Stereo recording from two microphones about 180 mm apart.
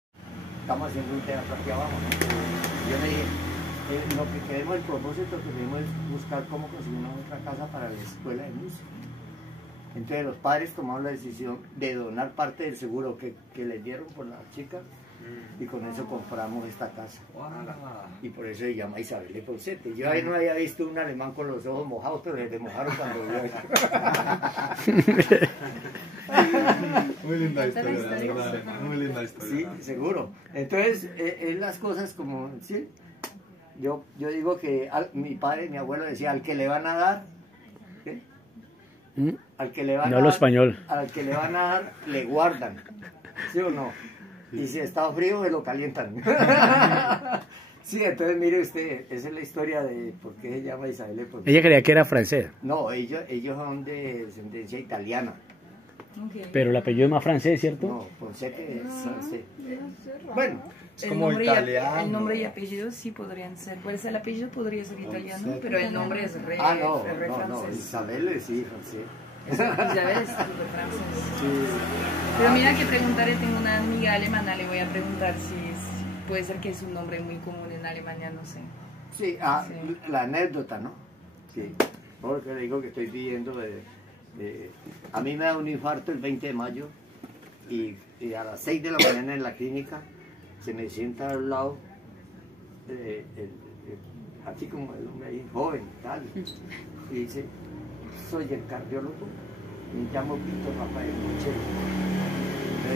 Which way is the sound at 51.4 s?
10° right (ahead or behind).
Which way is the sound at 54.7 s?
15° right (ahead or behind).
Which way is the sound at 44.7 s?
15° right (ahead or behind).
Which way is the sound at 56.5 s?
10° left (ahead or behind).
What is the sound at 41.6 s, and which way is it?
A man's voice, 10° right (ahead or behind).